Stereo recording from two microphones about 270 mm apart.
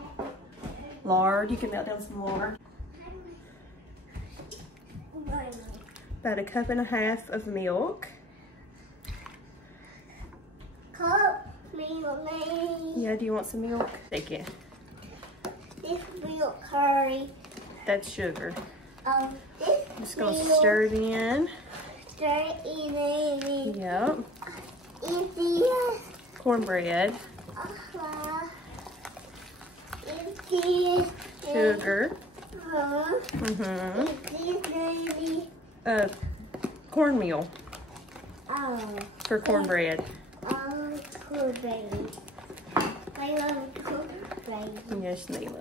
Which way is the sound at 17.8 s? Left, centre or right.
Centre.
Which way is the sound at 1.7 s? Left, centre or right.
Centre.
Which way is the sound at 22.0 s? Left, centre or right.
Right.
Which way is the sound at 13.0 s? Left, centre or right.
Centre.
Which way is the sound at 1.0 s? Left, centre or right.
Centre.